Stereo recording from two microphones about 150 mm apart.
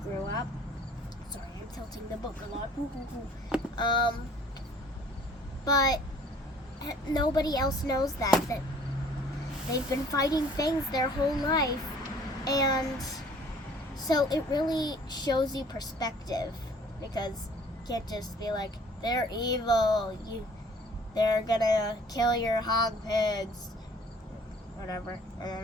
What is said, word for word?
grew up. Sorry, I'm tilting the book a lot. Um, but nobody else knows that, that they've been fighting things their whole life. And so it really shows you perspective, because you can't just be like, they're evil, you, they're gonna kill your hog pigs, whatever.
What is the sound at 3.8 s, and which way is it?
A woman's voice, 30° left (ahead or behind).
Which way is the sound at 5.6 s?
25° left (ahead or behind).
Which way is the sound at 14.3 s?
30° left (ahead or behind).